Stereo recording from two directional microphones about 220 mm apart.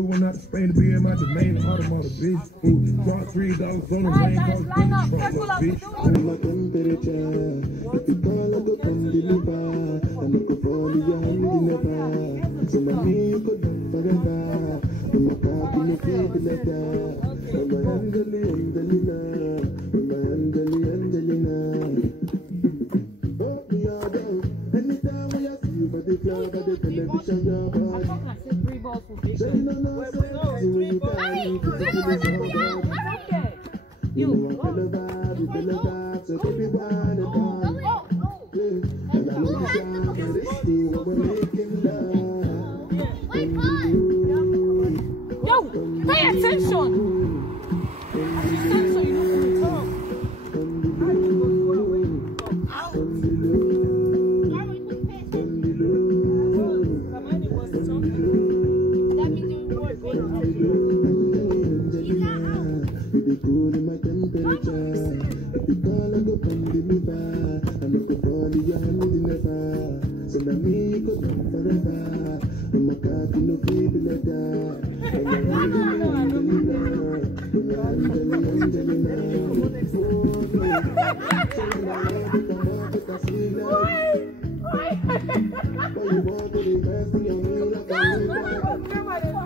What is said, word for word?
Will not Spain to be in my domain, automata, bitch. Ooh, drop three dollars on the rain, cause line up, circle up, bitch. My temperature, if you call, I go come deliver. I look for your hand in the bar. So my name could forever. I'm a cop in the field in the car. I'm a Angeli, Angelina. I'm a Angeli, Angelina. Oh, we are down. Anytime we are see you, but the flag of the television, you're bad. Three balls for big. You. Yo, pay attention.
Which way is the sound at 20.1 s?
40° left (ahead or behind).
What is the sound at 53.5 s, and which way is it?
Music, 45° left (ahead or behind).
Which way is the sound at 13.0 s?
35° left (ahead or behind).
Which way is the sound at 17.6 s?
45° left (ahead or behind).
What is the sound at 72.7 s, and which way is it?
Music, 45° left (ahead or behind).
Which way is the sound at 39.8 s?
45° left (ahead or behind).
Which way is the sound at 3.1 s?
45° left (ahead or behind).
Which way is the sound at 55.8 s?
40° left (ahead or behind).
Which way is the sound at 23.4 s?
45° left (ahead or behind).